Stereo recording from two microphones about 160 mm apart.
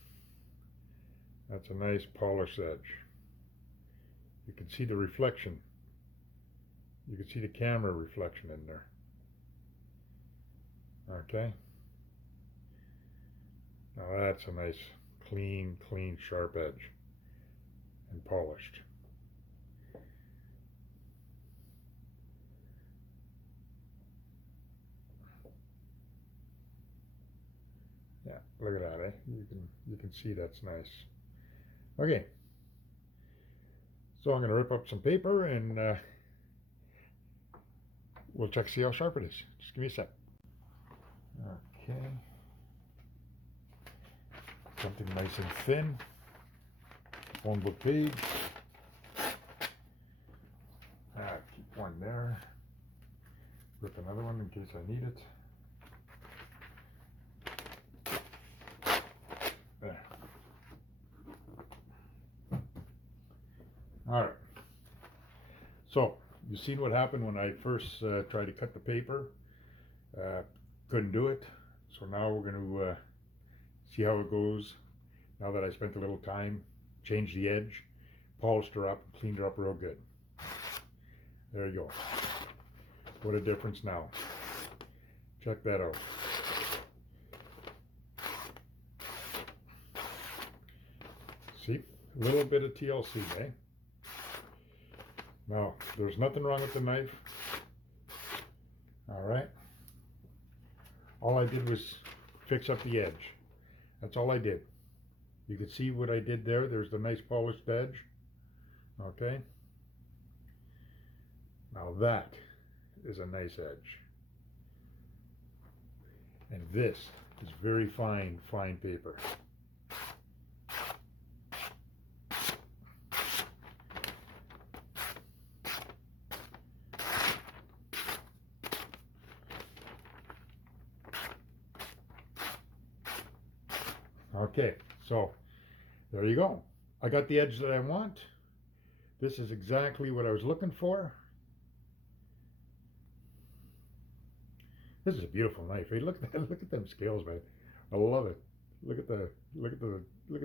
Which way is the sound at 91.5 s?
40° left (ahead or behind).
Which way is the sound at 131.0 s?
15° left (ahead or behind).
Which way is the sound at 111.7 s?
35° left (ahead or behind).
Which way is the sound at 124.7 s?
25° left (ahead or behind).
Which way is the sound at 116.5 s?
45° left (ahead or behind).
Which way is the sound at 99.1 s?
35° left (ahead or behind).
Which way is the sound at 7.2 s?
45° left (ahead or behind).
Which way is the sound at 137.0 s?
40° left (ahead or behind).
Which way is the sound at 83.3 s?
40° left (ahead or behind).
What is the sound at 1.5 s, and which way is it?
Speech, 45° left (ahead or behind).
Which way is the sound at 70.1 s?
35° left (ahead or behind).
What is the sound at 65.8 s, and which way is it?
Speech, 35° left (ahead or behind).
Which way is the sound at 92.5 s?
40° left (ahead or behind).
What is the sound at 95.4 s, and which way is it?
Speech, 40° left (ahead or behind).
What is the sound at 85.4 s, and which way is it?
Speech, 40° left (ahead or behind).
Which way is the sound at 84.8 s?
35° left (ahead or behind).